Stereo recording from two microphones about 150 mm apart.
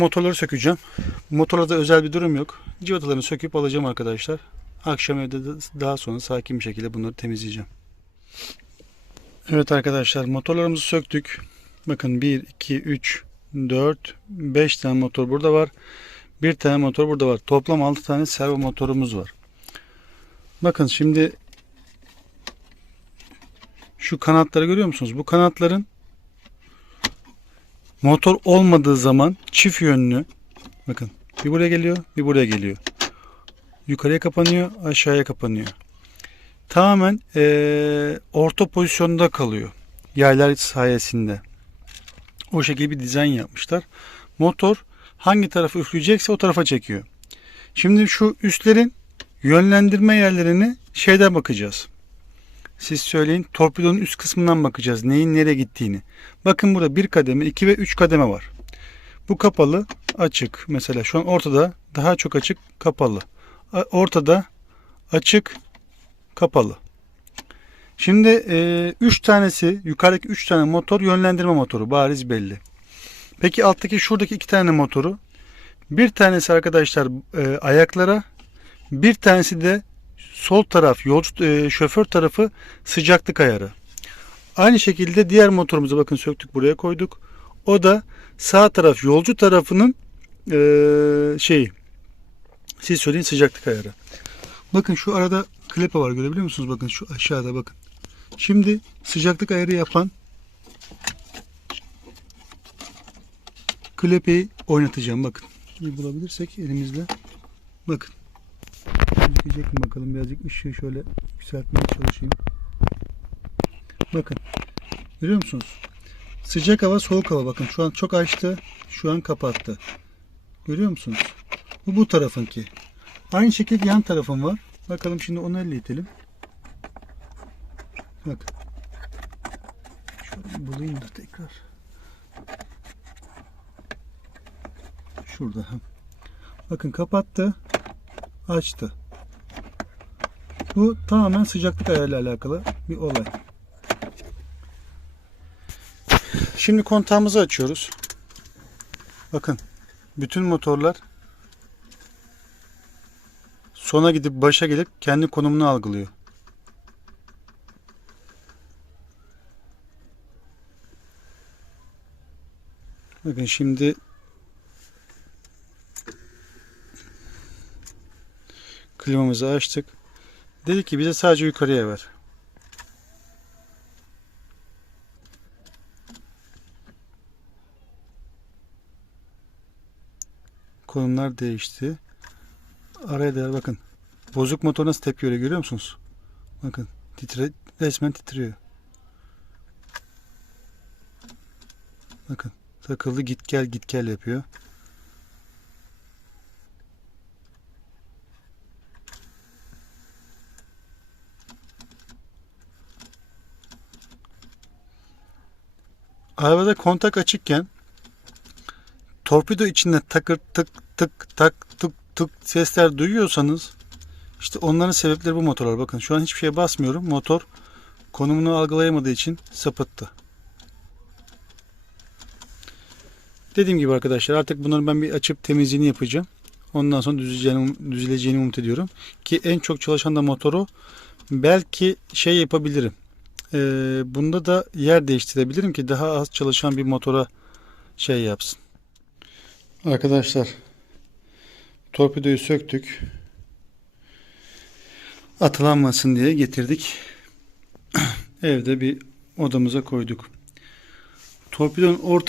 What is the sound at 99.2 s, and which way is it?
Speech, 15° right (ahead or behind).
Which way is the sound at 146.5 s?
20° right (ahead or behind).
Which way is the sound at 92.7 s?
10° left (ahead or behind).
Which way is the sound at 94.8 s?
20° right (ahead or behind).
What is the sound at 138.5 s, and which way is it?
Speech, 15° right (ahead or behind).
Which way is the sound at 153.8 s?
Centre (ahead or behind).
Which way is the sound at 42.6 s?
5° right (ahead or behind).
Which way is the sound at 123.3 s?
20° right (ahead or behind).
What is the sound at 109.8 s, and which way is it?
Speech, 15° right (ahead or behind).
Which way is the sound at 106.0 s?
40° right (ahead or behind).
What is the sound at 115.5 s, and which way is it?
Speech, 20° right (ahead or behind).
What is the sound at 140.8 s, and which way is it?
Speech, 15° right (ahead or behind).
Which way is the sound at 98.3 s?
25° right (ahead or behind).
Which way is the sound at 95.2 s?
5° right (ahead or behind).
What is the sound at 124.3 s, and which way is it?
Speech, 10° right (ahead or behind).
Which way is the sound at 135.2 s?
10° left (ahead or behind).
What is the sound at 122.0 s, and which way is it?
Speech, 30° right (ahead or behind).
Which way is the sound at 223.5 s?
5° right (ahead or behind).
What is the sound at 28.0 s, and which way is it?
Speech, 5° left (ahead or behind).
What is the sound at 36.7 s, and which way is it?
Speech, centre (ahead or behind).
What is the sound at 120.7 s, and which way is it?
Speech, 30° right (ahead or behind).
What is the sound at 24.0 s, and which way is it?
Speech, centre (ahead or behind).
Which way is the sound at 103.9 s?
15° right (ahead or behind).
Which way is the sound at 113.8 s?
30° right (ahead or behind).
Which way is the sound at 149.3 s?
Centre (ahead or behind).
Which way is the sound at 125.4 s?
10° left (ahead or behind).